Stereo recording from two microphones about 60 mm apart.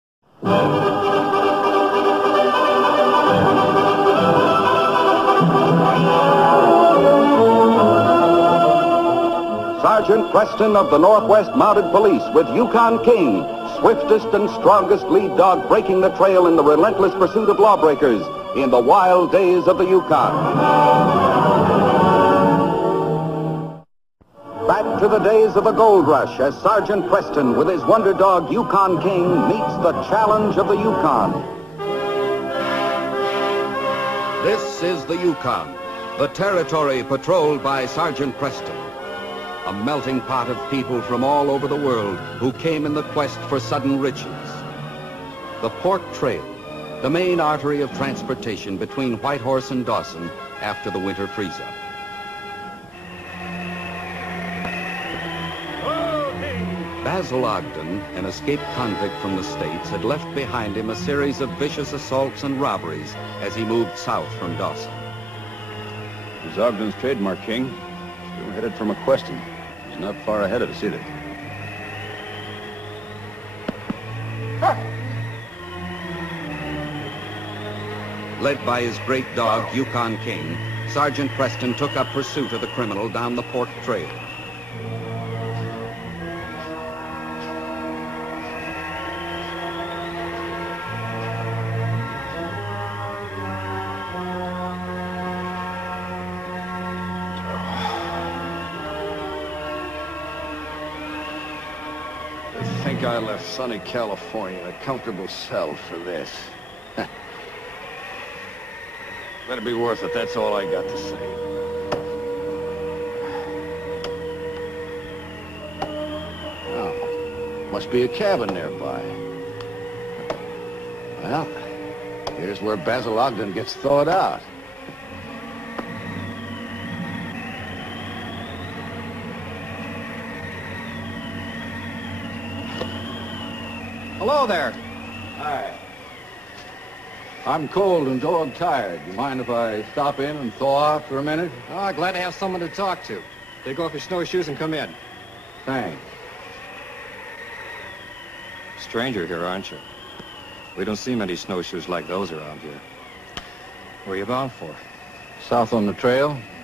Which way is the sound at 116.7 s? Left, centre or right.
Left.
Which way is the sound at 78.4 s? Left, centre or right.
Left.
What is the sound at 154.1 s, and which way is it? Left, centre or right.
Speech, left.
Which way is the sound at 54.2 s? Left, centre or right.
Left.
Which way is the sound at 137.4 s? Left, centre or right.
Left.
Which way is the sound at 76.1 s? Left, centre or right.
Left.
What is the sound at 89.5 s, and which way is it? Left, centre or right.
Music, left.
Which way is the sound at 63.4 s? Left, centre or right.
Left.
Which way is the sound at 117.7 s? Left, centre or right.
Left.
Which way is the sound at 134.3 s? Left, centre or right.
Left.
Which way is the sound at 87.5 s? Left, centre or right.
Left.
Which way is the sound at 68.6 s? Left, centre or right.
Left.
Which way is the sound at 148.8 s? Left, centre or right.
Left.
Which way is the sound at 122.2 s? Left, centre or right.
Left.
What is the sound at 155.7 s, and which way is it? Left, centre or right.
Speech, left.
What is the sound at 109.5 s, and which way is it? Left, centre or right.
Speech, left.